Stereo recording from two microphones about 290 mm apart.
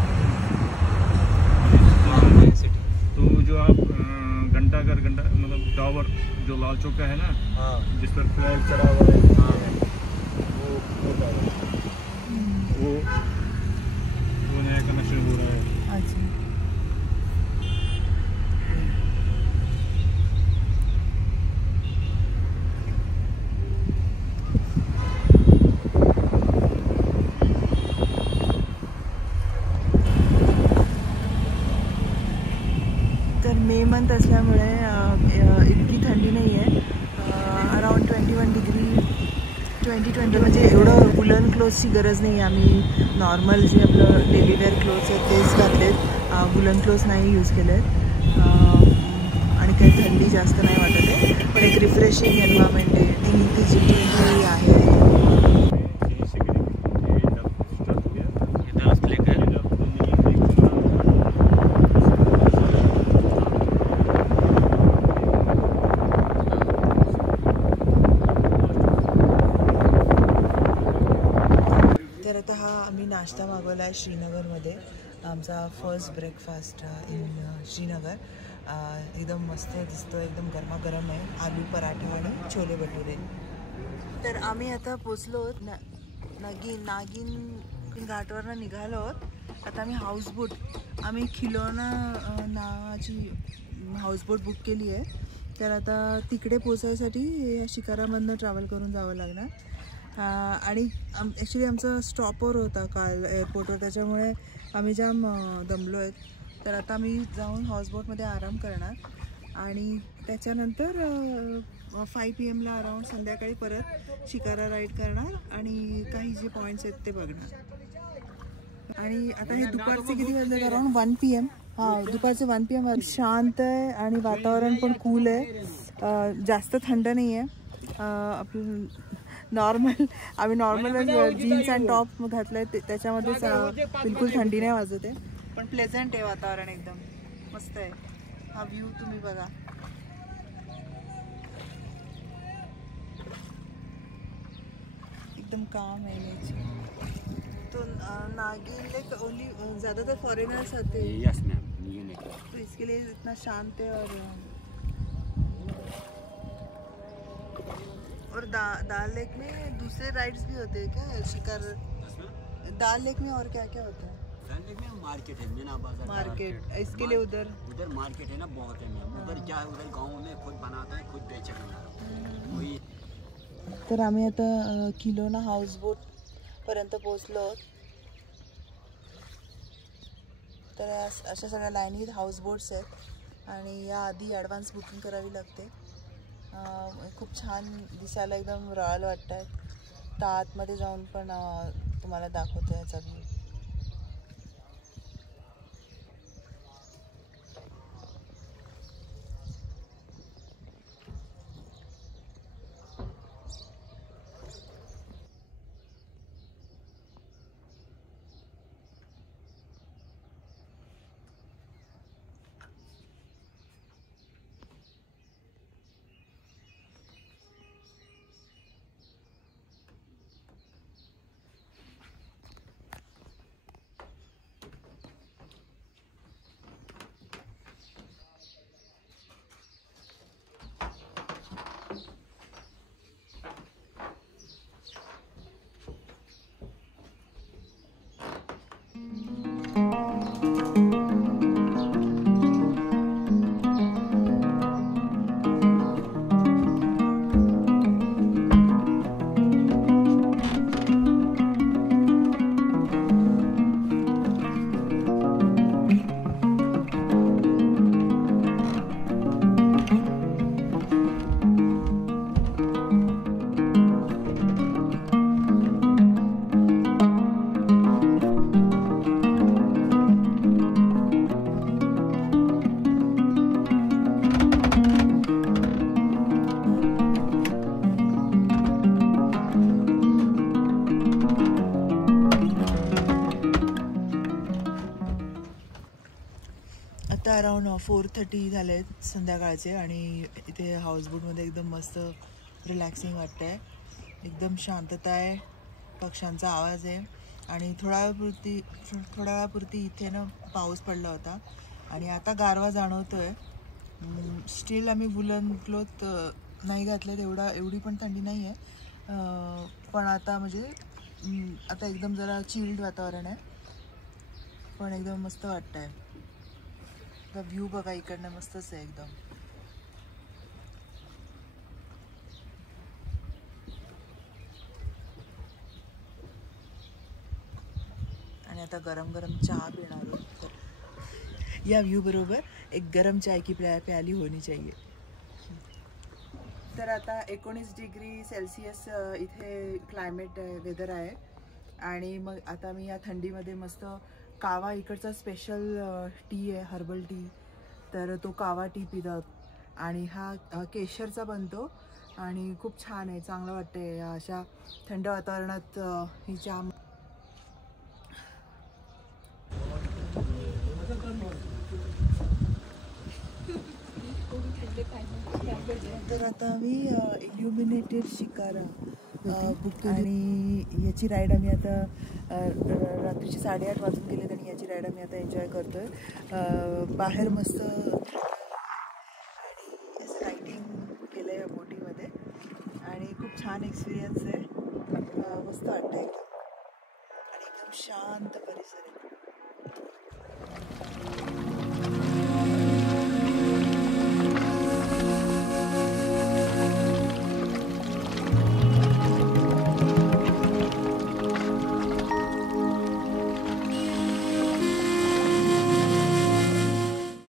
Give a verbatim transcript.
तो जो आप घंटाघर घंटा मतलब टावर जो लाल चौक का है ना, हाँ, जिस पर फ्लैग चढ़ा हुआ है, हाँ, वो वो टावर वो वो नया कनेक्शन हो रहा है। अच्छा, मे मंथ असल्यामुळे इतकी थंडी नाही आहे, around twenty one degree twenty twenty म्हणजे एवढं वुलन क्लोथ्सची गरज नाही आहे। आम्ही नॉर्मल जे आपलं डेली वेअर क्लोथ्स आहेत तेच घातलेत, वुलन क्लोथ्स नाही यूज केलेत आणि काही थंडी जास्त नाही वाटत आहे, पण एक रिफ्रेशिंग एन्व्हायरमेंट आहे ती जी ट्वेंटी आहे। आता हा आम्ही नाश्ता मागवला आहे श्रीनगरमध्ये, आमचा फर्स्ट ब्रेकफास्ट इन श्रीनगर। एकदम मस्त दिसतो, एकदम गरमागरम आहे, आलू पराठा आणि छोले भटुरे। तर आम्ही आता पोचलो ना नागिन नागिन घाटवरनं निघालो आहोत। आता आम्ही हाऊसबोट आम्ही खिलोना नावाची हाऊसबोट बुक केली आहे, तर आता तिकडे पोचायसाठी या शिकारामधनं ट्रॅव्हल करून जावं लागणार। आणि ॲक्च्युली आमचा स्टॉपवर होता काल एअरपोर्टवर, त्याच्यामुळे आम्ही जाम दमलो आहेत। तर आता आम्ही जाऊन हाऊसबोटमध्ये आराम करणार आणि त्याच्यानंतर फाईव्ह पी एमला अराऊंड संध्याकाळी परत शिकारा राईड करणार आणि काही जे पॉईंट्स आहेत ते बघणार। आणि आता हे दुपारचे किती वाजले, अराऊंड वन पी एम हां दुपारचे वन पी एम शांत आहे आणि वातावरण पण कूल आहे, जास्त थंड नाही आहे। आपलं नॉर्मल आम्ही नॉर्मल जीन्स अँड टॉप घातलं आहे त्याच्यामध्येच बिलकुल थंडी नाही वाजत आहे, पण प्लेझंट आहे वातावरण, एकदम मस्त आहे। हा व्ह्यू तुम्ही बघा, एकदम काम है नेचर। तो नागिन लेक ओनली ज़्यादातर फॉरेनर्स आते हैं। यस मैम, तो इसके लिए इतना शांत है और और दा, दाल लेक में दूसरे राइड्स भी होते हैं क्या शिकार? दाल लेक में और क्या क्या होता है? दाल लेक में मार्केट है, मीना बाजार मार्केट, इसके लिए उधर उधर मार्केट है ना, बहुत है मैम। उधर क्या है, उधर गांव में खुद बनाता है, खुद बेचेगा वही। तर आम्ही आता किलोना हाऊसबोट पर्यंत पोहोचलो। तर अशा सगळ्या लाईनीत हाऊसबोट्स आहेत आणि या आधी ॲडव्हान्स बुकिंग करावी लागते। खूप छान दिसायला एकदम रॉयल वाटत आहेत, तर आतमध्ये जाऊन पण तुम्हाला दाखवतो याचा व्ह्यू। आता अराउंड फोर थर्टी झाले संध्याकाळचे आणि इथे हाऊसबोटमध्ये एकदम मस्त रिलॅक्सिंग वाटतंय. एकदम शांतता आहे, पक्ष्यांचा आवाज आहे आणि थोड्या वेळापुरती थोड्या वेळापुरती इथे ना पाऊस पडला होता आणि आता गारवा जाणवतोय. स्टील आम्ही वुलन क्लोथ नाही घातले, तेवढा एवढी पण थंडी नाही आहे, पण आता म्हणजे आता एकदम जरा चिल्ड वातावरण आहे, पण एकदम मस्त वाटतं आहे. आता व्ह्यू बघा इकडनं मस्तच आहे एकदम. आणि आता गरम गरम चहा पिणार आहोत. या व्ह्यू बरोबर एक गरम चाय की प्याली होनी चाहिए. तर आता एकोणीस डिग्री सेल्सिअस इथे क्लायमेट वेदर आहे आणि मग आता मी या थंडीमध्ये मस्त कावा, इकडचा स्पेशल टी आहे हर्बल टी, तर तो कावा टी पितात आणि हा केशरचा बनतो आणि खूप छान आहे, चांगलं वाटते या अशा थंड वातावरणात ही चहा. तर आता आम्ही इल्युमिनेटेड शिकारा बुक आणि याची राईड आम्ही आता रात्रीचे साडेआठ वाजून गेलेत आणि याची राईड आम्ही आता एन्जॉय करतोय. बाहेर मस्त आणि असं रायडिंग केलं आहे बोटीमध्ये आणि खूप छान एक्सपिरियन्स आहे, मस्त वाटतं एकदम आणि एकदम शांत परिसर आहे.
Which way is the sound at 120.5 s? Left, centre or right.
Centre.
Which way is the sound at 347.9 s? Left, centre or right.
Centre.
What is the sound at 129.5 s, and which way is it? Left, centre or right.
Speech, centre.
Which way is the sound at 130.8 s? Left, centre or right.
Right.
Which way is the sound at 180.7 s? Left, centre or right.
Centre.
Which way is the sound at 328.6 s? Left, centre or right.
Centre.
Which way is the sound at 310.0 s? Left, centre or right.
Centre.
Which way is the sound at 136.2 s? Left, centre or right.
Centre.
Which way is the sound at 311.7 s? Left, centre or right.
Centre.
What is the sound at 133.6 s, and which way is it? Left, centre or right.
Speech, right.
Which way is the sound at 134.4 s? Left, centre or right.
Centre.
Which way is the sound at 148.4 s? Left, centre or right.
Centre.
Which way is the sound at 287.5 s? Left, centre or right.
Left.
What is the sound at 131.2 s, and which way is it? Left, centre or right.
Speech, centre.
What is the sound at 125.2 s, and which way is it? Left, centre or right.
Speech, centre.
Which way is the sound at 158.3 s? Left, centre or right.
Centre.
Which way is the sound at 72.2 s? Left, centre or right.
Left.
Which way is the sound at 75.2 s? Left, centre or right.
Centre.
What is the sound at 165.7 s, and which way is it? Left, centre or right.
Speech, centre.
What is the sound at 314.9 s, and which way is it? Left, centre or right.
Speech, centre.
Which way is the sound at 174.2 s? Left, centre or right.
Centre.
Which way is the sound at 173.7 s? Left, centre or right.
Centre.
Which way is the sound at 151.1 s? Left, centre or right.
Centre.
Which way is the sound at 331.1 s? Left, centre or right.
Left.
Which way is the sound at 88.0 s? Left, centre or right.
Centre.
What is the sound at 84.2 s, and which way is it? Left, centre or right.
Speech, centre.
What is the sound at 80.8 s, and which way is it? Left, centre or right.
Speech, left.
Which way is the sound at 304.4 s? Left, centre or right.
Left.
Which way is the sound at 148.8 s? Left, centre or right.
Left.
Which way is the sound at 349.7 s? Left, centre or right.
Centre.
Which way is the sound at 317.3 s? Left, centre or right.
Centre.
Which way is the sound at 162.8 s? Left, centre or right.
Centre.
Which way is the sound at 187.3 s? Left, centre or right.
Centre.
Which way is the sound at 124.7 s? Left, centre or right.
Right.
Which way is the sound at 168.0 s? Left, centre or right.
Centre.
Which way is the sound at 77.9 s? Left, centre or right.
Left.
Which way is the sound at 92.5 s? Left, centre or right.
Centre.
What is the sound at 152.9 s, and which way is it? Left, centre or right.
Speech, left.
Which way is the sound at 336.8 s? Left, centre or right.
Centre.